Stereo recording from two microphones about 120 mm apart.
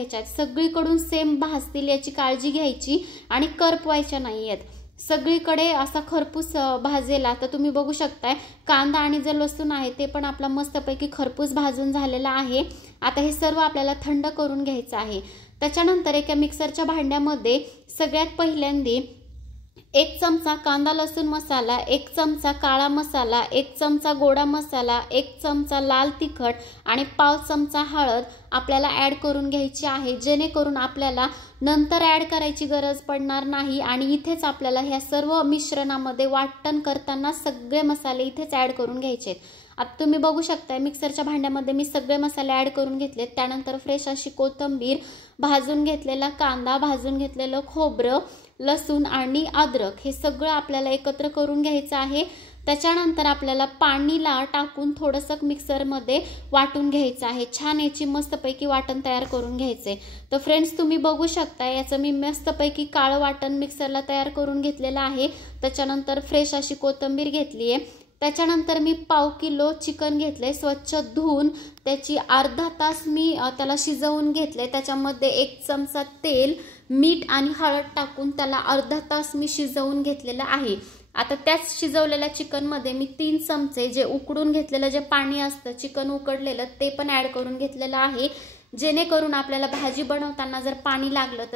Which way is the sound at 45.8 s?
50° left (ahead or behind).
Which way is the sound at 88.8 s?
20° left (ahead or behind).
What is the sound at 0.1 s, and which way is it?
A woman's voice, 45° left (ahead or behind).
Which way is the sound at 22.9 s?
40° left (ahead or behind).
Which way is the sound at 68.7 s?
35° left (ahead or behind).